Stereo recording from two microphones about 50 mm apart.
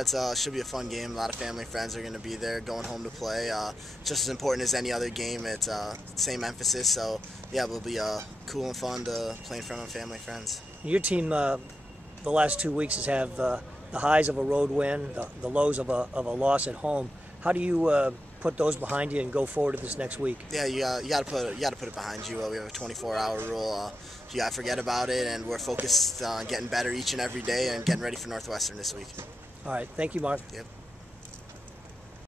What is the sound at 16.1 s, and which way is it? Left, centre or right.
Speech, right.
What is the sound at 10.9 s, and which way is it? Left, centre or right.
A man's voice, right.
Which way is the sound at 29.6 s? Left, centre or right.
Right.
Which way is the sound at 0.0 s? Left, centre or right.
Centre.